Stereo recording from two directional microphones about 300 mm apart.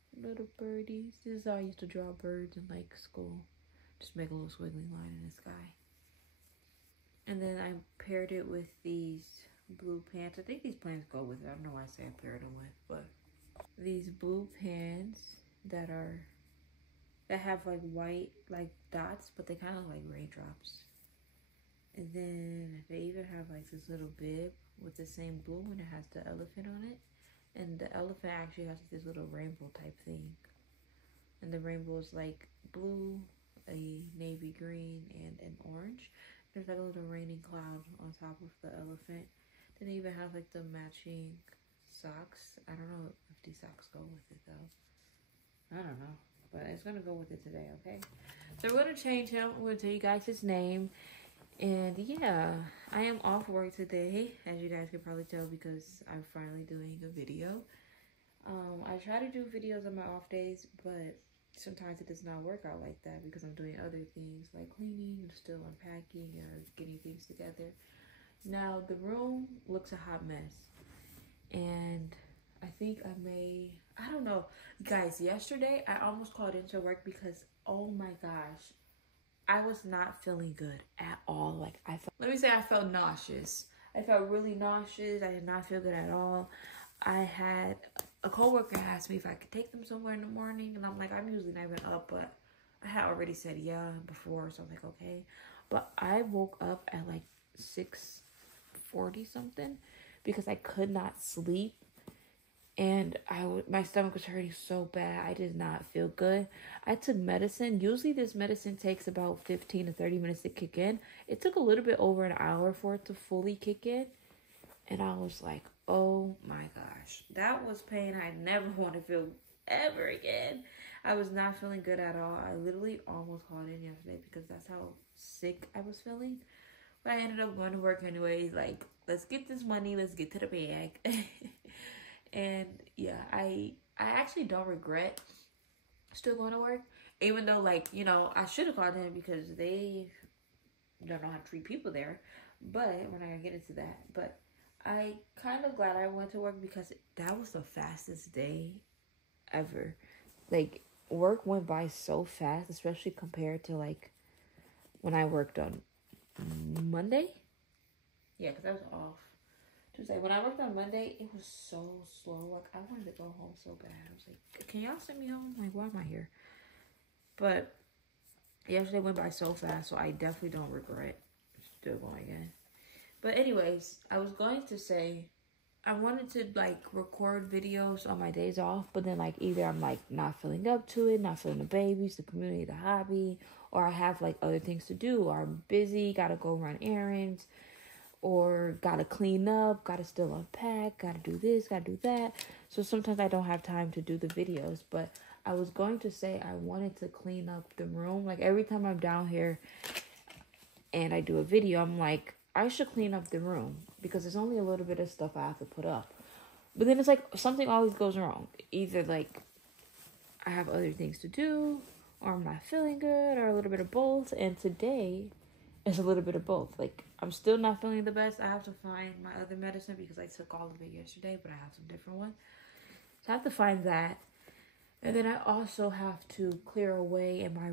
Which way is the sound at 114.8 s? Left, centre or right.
Right.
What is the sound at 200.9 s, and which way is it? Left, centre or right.
Speech, right.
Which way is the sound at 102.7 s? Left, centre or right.
Right.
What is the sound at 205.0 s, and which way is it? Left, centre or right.
Speech, right.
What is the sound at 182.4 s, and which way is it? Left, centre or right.
Speech, right.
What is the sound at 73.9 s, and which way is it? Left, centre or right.
Speech, right.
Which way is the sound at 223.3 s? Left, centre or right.
Right.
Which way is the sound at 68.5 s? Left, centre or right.
Right.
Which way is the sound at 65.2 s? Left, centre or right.
Right.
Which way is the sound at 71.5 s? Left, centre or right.
Right.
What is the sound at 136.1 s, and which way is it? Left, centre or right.
Speech, right.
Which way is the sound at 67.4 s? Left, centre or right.
Right.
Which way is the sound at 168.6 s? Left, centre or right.
Right.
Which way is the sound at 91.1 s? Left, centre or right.
Right.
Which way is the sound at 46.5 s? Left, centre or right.
Right.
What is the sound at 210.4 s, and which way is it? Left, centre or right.
Speech, right.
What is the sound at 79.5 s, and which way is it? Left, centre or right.
Speech, right.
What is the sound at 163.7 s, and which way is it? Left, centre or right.
Speech, right.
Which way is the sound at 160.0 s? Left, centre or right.
Right.